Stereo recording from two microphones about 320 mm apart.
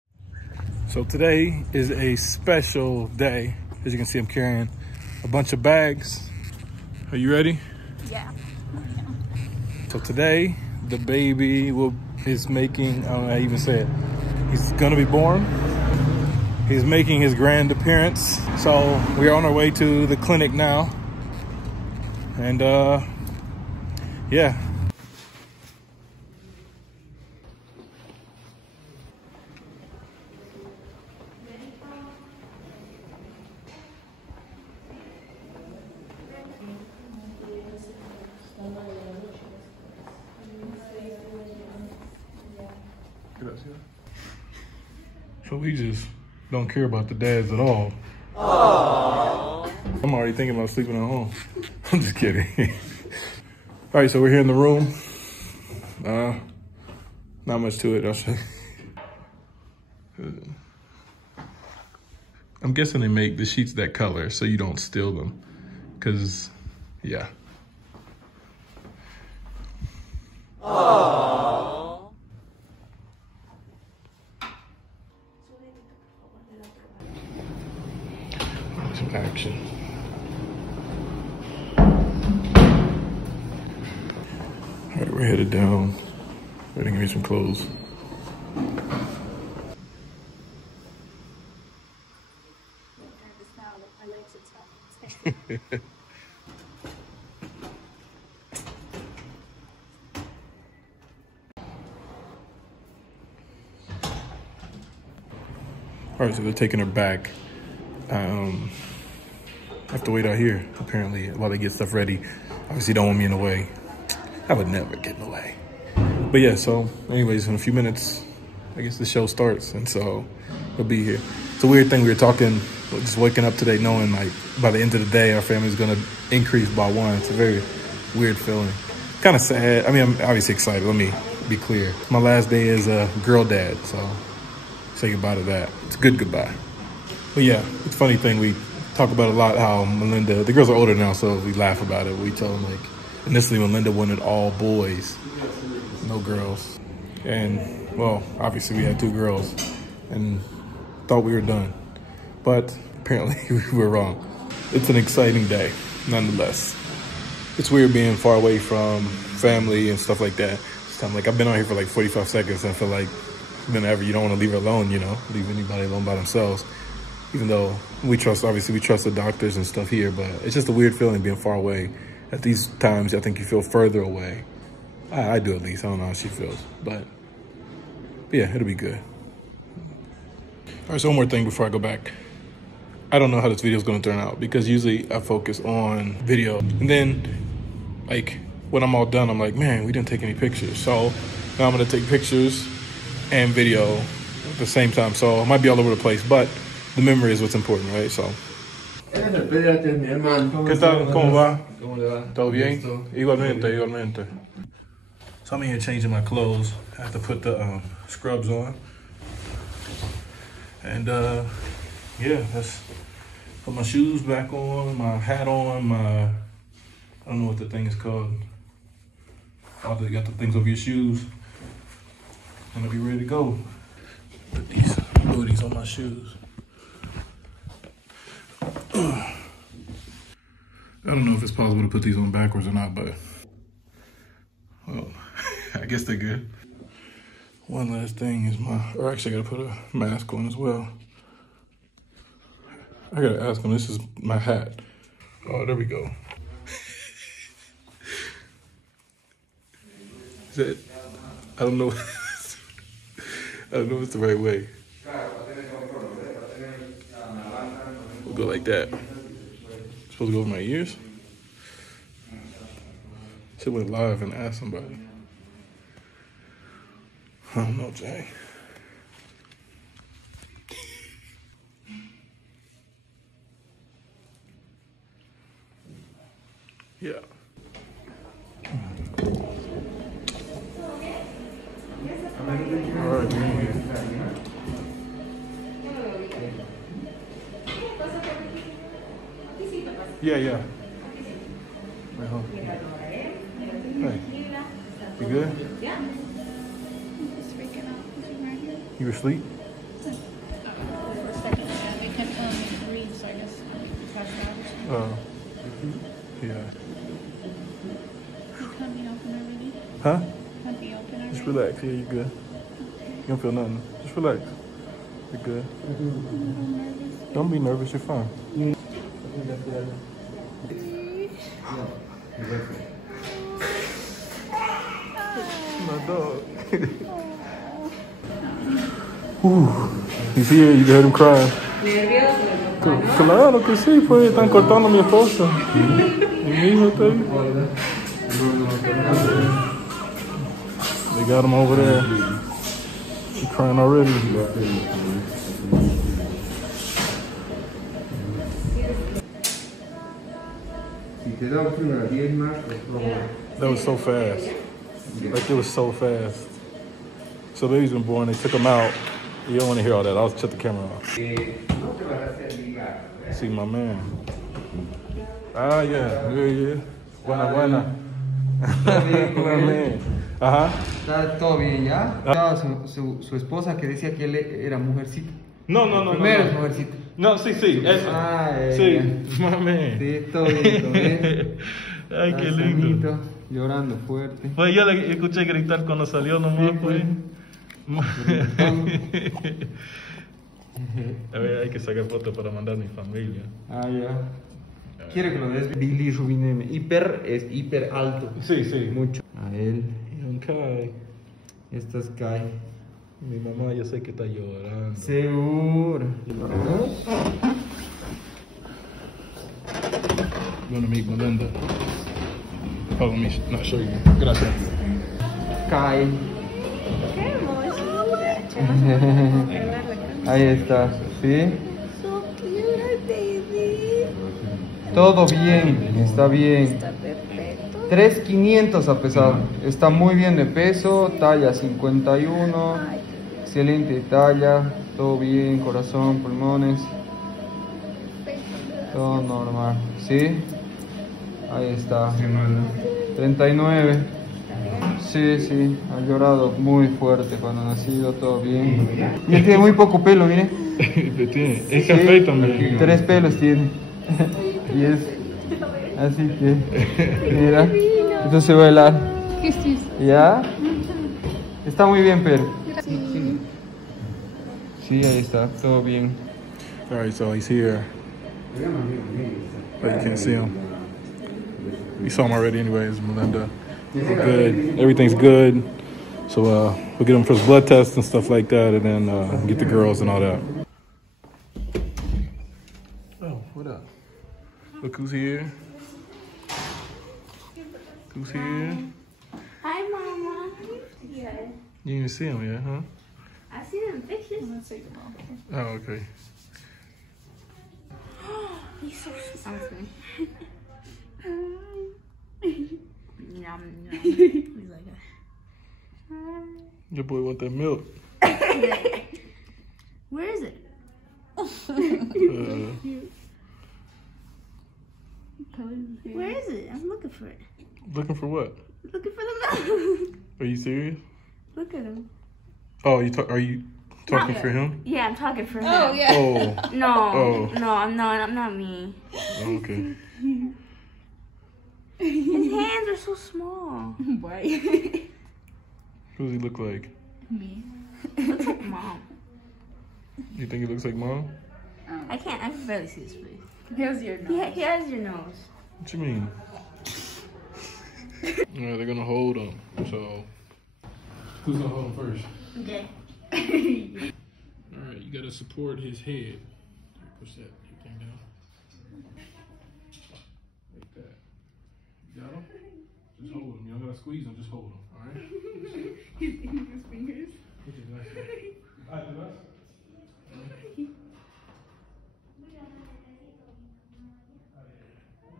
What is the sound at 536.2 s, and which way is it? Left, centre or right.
Speech, centre.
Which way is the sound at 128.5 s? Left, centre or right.
Centre.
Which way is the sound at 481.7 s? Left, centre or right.
Centre.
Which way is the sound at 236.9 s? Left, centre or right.
Centre.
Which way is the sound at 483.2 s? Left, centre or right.
Centre.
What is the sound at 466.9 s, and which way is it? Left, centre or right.
Speech, centre.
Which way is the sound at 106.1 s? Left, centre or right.
Centre.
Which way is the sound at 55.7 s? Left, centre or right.
Centre.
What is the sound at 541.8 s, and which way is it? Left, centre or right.
A woman's voice, centre.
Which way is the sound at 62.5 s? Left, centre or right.
Centre.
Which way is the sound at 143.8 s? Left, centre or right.
Centre.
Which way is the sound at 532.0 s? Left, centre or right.
Centre.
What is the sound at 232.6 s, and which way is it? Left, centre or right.
Speech, centre.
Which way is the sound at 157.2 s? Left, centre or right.
Centre.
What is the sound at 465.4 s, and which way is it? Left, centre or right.
Mantra, right.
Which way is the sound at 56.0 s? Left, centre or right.
Centre.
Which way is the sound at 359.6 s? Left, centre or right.
Centre.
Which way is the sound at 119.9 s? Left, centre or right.
Centre.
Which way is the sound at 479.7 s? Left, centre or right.
Centre.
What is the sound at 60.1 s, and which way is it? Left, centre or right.
Burping, centre.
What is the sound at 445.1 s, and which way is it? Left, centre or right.
A man's voice, centre.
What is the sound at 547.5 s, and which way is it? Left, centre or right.
Speech, centre.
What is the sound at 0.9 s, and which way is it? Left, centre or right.
Speech, centre.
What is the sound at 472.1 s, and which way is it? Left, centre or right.
Speech, centre.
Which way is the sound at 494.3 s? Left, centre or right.
Centre.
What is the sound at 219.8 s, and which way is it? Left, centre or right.
A man's voice, centre.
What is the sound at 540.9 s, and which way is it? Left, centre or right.
Speech, centre.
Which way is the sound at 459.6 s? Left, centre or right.
Centre.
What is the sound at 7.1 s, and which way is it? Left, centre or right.
Speech, centre.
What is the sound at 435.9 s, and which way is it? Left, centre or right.
A man's voice, centre.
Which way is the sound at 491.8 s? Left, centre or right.
Centre.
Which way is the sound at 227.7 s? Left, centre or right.
Centre.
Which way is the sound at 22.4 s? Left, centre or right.
Centre.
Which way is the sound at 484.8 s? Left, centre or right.
Centre.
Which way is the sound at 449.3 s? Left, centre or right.
Centre.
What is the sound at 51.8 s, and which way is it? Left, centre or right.
Speech, centre.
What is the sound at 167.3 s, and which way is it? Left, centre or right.
Speech, centre.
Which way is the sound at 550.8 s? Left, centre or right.
Centre.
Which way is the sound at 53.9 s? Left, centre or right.
Centre.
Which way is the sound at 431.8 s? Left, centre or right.
Centre.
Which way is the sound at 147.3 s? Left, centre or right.
Centre.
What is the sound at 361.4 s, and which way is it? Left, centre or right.
Music, centre.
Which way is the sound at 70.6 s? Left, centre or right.
Centre.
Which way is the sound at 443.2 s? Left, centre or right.
Centre.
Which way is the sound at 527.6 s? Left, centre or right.
Centre.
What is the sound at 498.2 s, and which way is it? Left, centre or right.
Speech, centre.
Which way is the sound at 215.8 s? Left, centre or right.
Centre.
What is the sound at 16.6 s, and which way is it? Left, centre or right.
Speech, centre.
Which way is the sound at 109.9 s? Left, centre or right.
Centre.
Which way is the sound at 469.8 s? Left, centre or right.
Centre.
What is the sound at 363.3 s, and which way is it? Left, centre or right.
A man's voice, centre.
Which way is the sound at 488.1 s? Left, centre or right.
Centre.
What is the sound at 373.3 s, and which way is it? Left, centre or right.
A man's voice, centre.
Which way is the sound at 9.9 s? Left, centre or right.
Centre.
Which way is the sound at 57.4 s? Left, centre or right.
Centre.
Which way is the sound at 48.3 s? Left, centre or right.
Centre.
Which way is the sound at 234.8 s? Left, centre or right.
Centre.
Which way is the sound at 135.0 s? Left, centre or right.
Centre.